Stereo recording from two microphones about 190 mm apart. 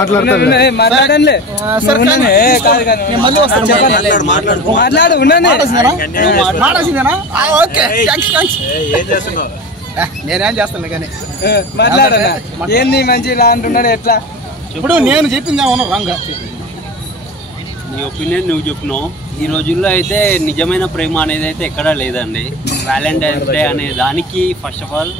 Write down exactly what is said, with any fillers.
మాట్లాడండి మాట్లాడు నేనేం చేస్తాను కానీ మాట్లాడనా ఏంది మంచిగా అంటున్నాడు ఎట్లా ఇప్పుడు నేను చెప్పింది ఏమన్నా రాంగ్ నీ ఒపీనియన్ నువ్వు చెప్పినావు ఈ రోజుల్లో అయితే నిజమైన ప్రేమ అనేది అయితే ఎక్కడా లేదండి వ్యాలంటైన్స్ డే అనే దానికి ఫస్ట్ ఆఫ్ ఆల్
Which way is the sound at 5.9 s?
50° left (ahead or behind).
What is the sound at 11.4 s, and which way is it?
Speech, 65° left (ahead or behind).